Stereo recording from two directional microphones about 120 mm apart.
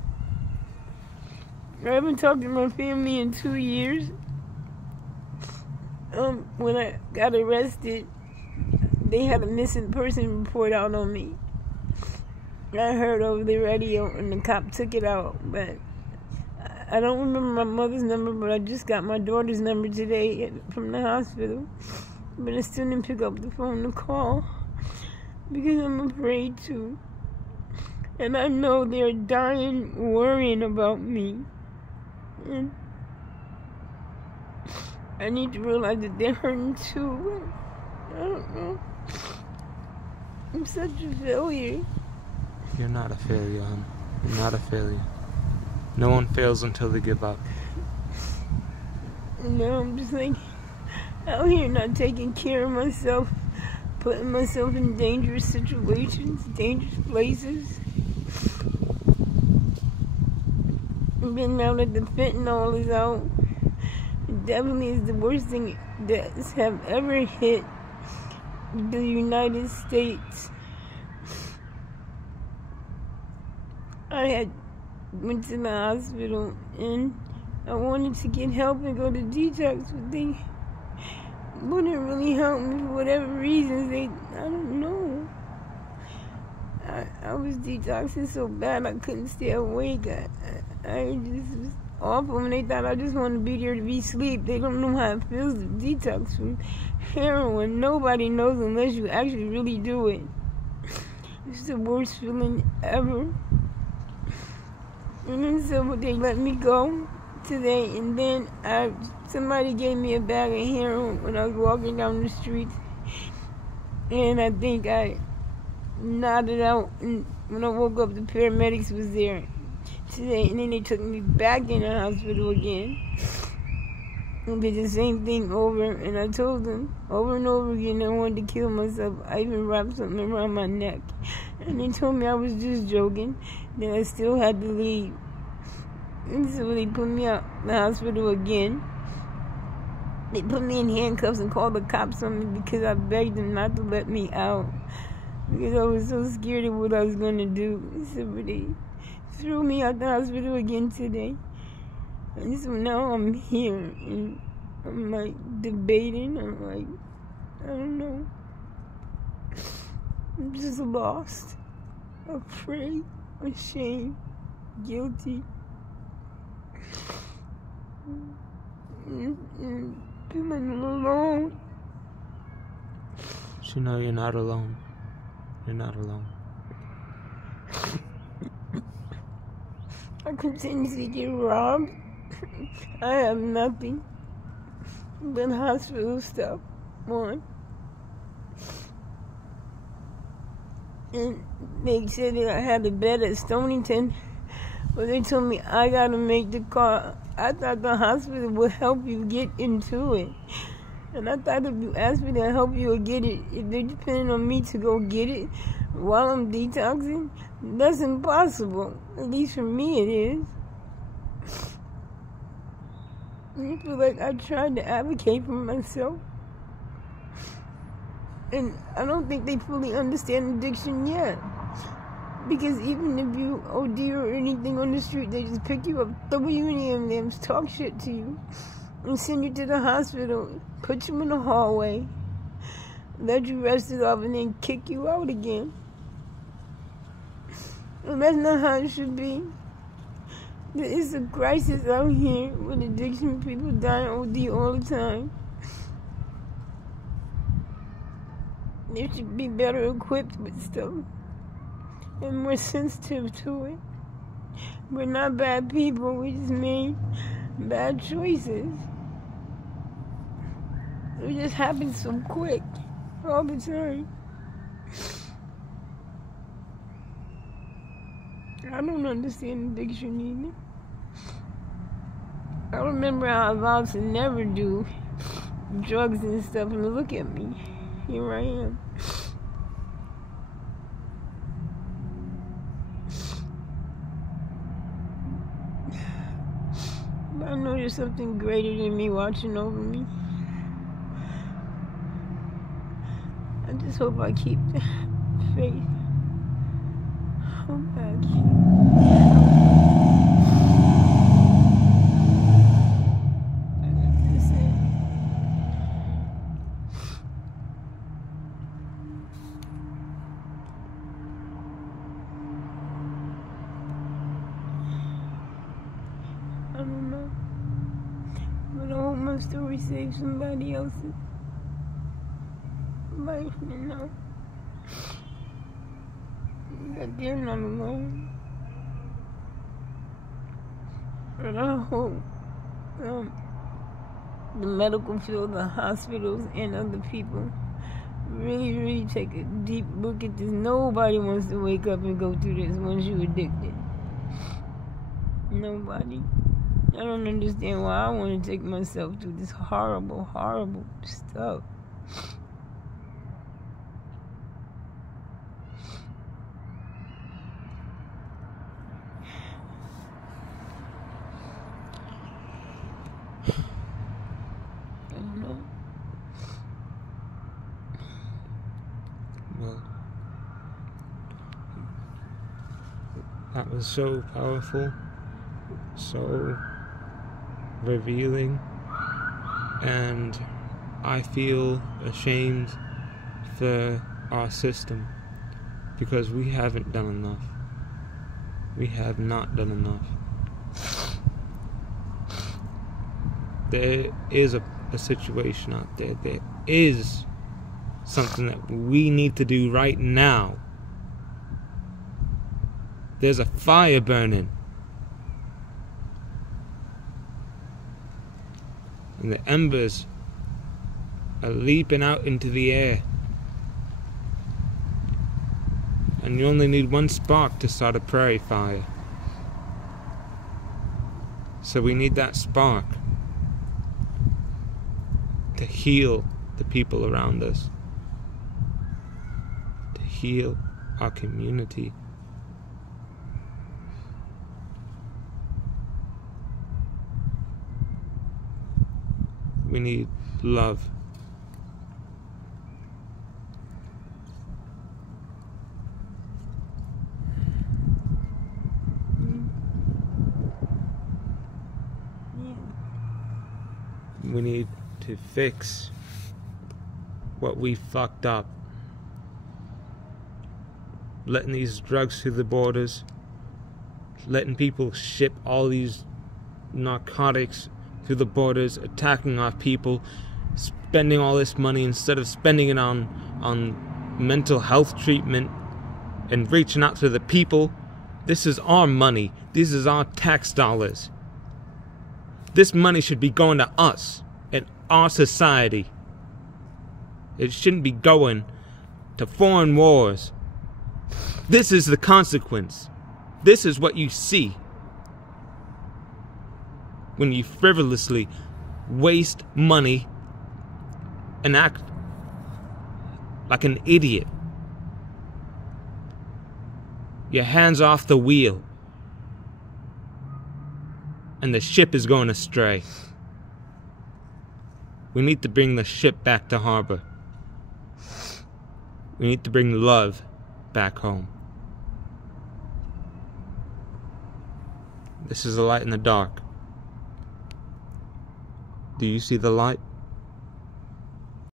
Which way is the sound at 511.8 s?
60° right (ahead or behind).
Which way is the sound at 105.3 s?
15° right (ahead or behind).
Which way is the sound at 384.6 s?
90° right.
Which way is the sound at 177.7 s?
15° right (ahead or behind).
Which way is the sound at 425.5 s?
90° right.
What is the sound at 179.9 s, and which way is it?
A woman's voice, 20° right (ahead or behind).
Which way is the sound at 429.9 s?
90° right.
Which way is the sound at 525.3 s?
40° right (ahead or behind).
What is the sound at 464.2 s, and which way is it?
Speech, 90° right.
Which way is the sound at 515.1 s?
65° right (ahead or behind).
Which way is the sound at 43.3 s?
15° right (ahead or behind).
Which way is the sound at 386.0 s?
90° right.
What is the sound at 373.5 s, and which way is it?
A man's voice, 90° right.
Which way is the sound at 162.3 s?
20° right (ahead or behind).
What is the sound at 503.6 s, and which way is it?
Speech, 55° right (ahead or behind).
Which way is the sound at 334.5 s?
15° right (ahead or behind).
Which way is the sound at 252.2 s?
15° right (ahead or behind).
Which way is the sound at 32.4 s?
10° right (ahead or behind).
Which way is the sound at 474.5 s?
60° right (ahead or behind).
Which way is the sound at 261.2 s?
10° right (ahead or behind).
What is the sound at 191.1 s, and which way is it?
A woman's voice, 15° right (ahead or behind).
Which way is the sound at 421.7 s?
90° right.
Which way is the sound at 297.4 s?
10° right (ahead or behind).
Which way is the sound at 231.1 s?
25° right (ahead or behind).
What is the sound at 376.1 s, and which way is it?
A man's voice, 90° right.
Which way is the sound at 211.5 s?
20° right (ahead or behind).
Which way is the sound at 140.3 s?
15° right (ahead or behind).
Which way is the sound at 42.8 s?
35° right (ahead or behind).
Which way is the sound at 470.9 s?
50° right (ahead or behind).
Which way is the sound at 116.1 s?
10° right (ahead or behind).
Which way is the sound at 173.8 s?
55° right (ahead or behind).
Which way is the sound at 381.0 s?
90° right.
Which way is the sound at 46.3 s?
35° right (ahead or behind).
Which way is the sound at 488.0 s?
55° right (ahead or behind).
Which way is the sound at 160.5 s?
20° right (ahead or behind).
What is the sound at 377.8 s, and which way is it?
A man's voice, 90° right.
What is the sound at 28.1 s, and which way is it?
Speech, 15° right (ahead or behind).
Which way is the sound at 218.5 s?
20° right (ahead or behind).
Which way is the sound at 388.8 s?
90° right.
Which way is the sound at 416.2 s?
90° right.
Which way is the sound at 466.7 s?
50° right (ahead or behind).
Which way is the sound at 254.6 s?
15° right (ahead or behind).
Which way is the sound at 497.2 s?
60° right (ahead or behind).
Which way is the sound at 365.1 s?
20° right (ahead or behind).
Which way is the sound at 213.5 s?
20° right (ahead or behind).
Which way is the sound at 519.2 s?
60° right (ahead or behind).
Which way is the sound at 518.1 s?
Centre (ahead or behind).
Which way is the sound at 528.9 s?
35° right (ahead or behind).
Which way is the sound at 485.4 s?
50° right (ahead or behind).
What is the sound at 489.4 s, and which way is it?
Speech, 90° right.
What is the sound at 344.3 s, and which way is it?
Gasp, 10° right (ahead or behind).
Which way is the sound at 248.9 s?
20° right (ahead or behind).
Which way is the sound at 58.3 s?
20° right (ahead or behind).